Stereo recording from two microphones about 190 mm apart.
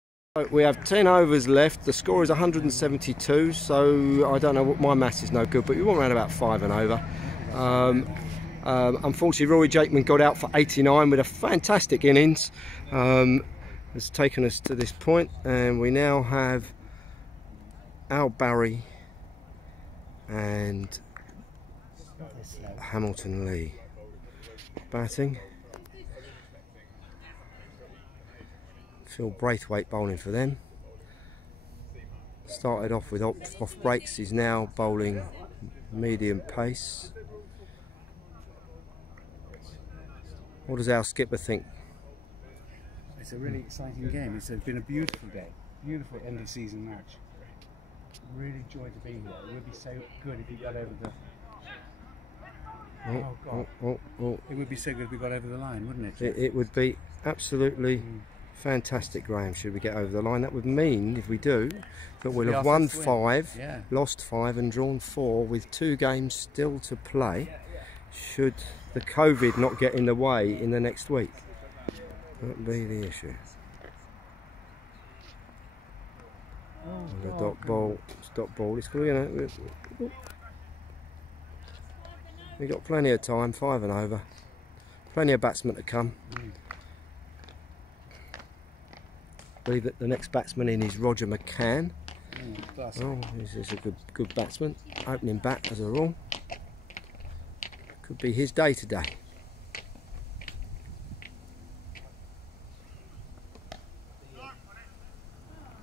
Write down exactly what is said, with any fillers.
We have ten overs left. The score is one hundred and seventy-two, so I don't know, what my maths is no good, but we want around about five and over. Um, um, unfortunately, Rory Jakeman got out for eighty-nine with a fantastic innings. Um, has taken us to this point, and we now have Al Barry and Hamilton Lee batting. Phil Braithwaite bowling for them. Started off with off, off breaks, he's now bowling medium pace. What does our skipper think? It's a really exciting game. It's been a beautiful day, beautiful end of season match. Really joyed to be here. It would be so good if you got over the. Oh, oh God! Oh, oh, oh. It would be so good if we got over the line, wouldn't it? It, it would be absolutely. Mm. Fantastic, Graham, should we get over the line. That would mean, if we do, that we'll have won five, yeah. lost five and drawn four with two games still to play, should the COVID not get in the way in the next week. That'd be the issue. Oh, the dot ball, dot ball, it's you know, we've got plenty of time, five and over. Plenty of batsmen to come. Mm. I believe that the next batsman in is Roger McCann. Mm, oh, he's, he's a good, good batsman. Opening bat as a rule. Could be his day today.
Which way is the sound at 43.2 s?
40° right (ahead or behind).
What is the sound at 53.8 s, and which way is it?
Speech, 15° left (ahead or behind).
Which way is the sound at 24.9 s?
15° left (ahead or behind).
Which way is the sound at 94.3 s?
20° left (ahead or behind).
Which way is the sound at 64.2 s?
15° left (ahead or behind).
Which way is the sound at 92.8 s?
35° right (ahead or behind).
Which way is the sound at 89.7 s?
10° left (ahead or behind).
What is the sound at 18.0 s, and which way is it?
Speech, 10° left (ahead or behind).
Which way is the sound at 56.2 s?
10° left (ahead or behind).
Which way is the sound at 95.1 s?
10° left (ahead or behind).